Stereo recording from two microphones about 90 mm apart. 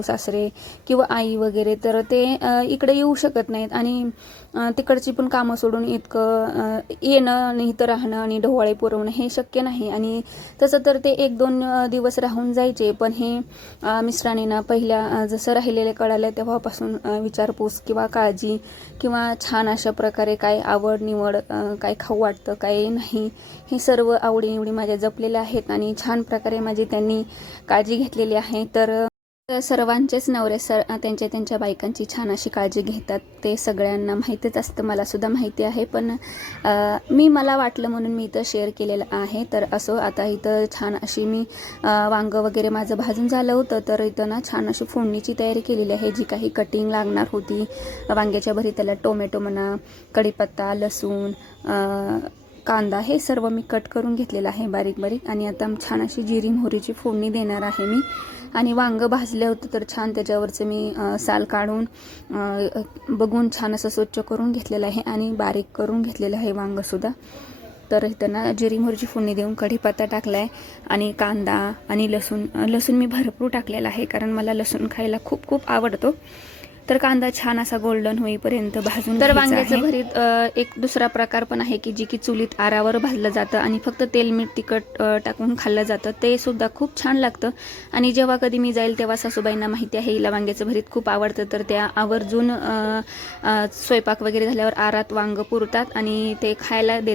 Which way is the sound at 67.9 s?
35° left (ahead or behind).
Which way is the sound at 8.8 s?
30° left (ahead or behind).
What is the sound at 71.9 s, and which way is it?
Speech, 20° left (ahead or behind).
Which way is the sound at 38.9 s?
45° left (ahead or behind).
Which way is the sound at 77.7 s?
20° left (ahead or behind).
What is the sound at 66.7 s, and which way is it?
Speech, 20° left (ahead or behind).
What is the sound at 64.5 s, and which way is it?
A woman's voice, 40° left (ahead or behind).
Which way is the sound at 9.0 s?
45° left (ahead or behind).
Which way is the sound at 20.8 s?
30° left (ahead or behind).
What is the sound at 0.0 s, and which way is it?
A woman's voice, 40° left (ahead or behind).